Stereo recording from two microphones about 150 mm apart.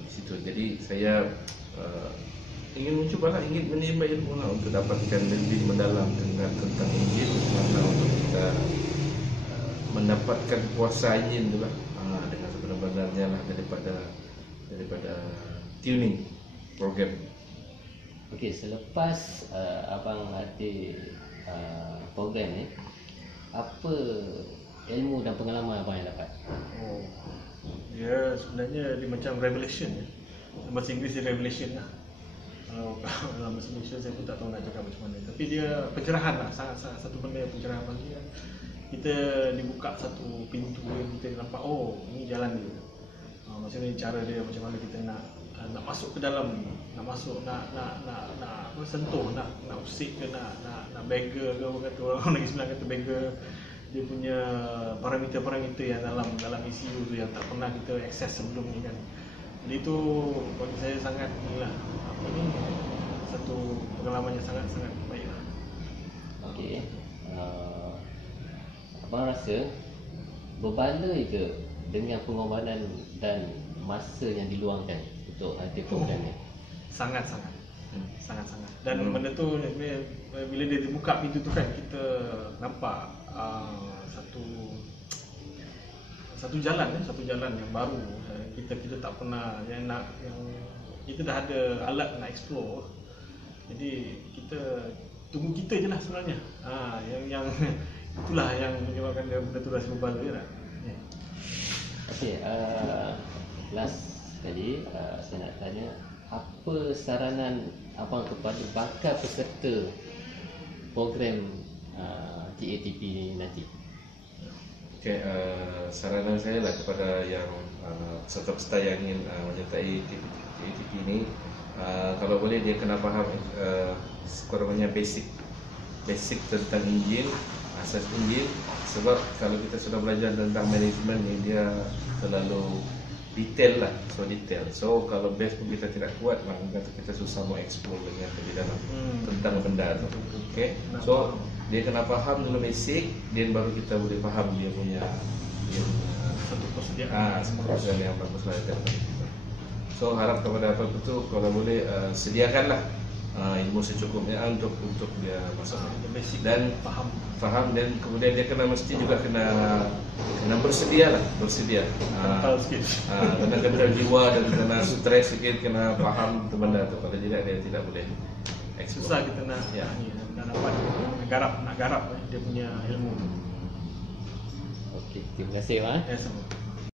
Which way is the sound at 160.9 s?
15° right (ahead or behind).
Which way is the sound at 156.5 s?
15° right (ahead or behind).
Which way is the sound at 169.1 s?
10° left (ahead or behind).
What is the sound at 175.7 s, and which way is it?
Speech, 45° right (ahead or behind).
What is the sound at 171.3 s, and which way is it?
Speech, 10° left (ahead or behind).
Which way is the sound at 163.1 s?
15° right (ahead or behind).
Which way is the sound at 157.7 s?
15° right (ahead or behind).